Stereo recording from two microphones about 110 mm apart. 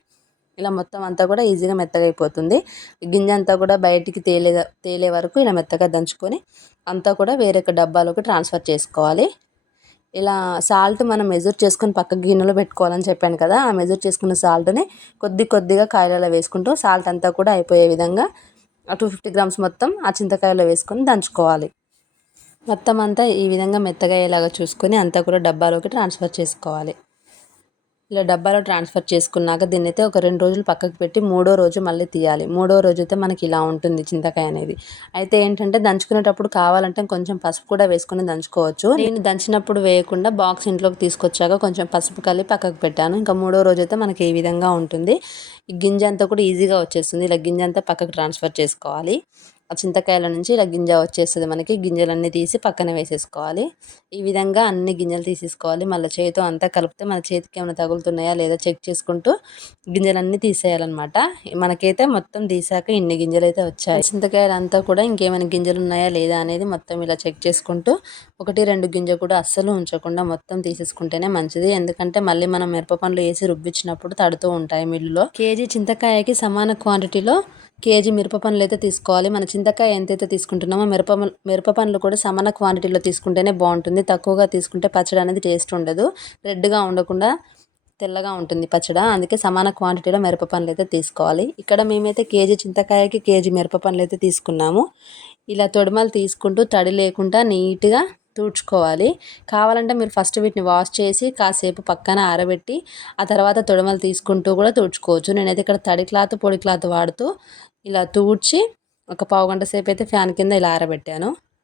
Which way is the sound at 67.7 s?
40° left (ahead or behind).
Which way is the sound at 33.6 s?
30° left (ahead or behind).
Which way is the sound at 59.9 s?
70° left (ahead or behind).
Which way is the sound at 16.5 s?
15° left (ahead or behind).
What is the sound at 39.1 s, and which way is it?
A woman's voice, 60° left (ahead or behind).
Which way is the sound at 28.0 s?
40° left (ahead or behind).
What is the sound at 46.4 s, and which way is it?
A woman's voice, 65° left (ahead or behind).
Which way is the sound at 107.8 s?
50° left (ahead or behind).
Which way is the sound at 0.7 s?
35° left (ahead or behind).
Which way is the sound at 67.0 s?
60° left (ahead or behind).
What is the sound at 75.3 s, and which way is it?
A woman's voice, 85° left.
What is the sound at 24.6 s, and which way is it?
A woman's voice, 60° left (ahead or behind).